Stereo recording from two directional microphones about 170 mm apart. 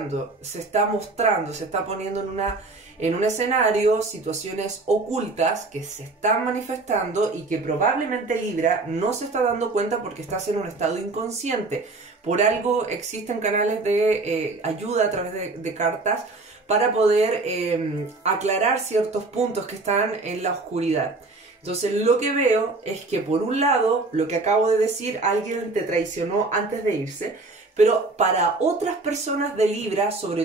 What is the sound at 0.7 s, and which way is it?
Speech, 40° right (ahead or behind).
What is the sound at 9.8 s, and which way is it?
Speech, 45° right (ahead or behind).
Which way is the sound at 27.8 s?
40° right (ahead or behind).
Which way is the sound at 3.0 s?
40° right (ahead or behind).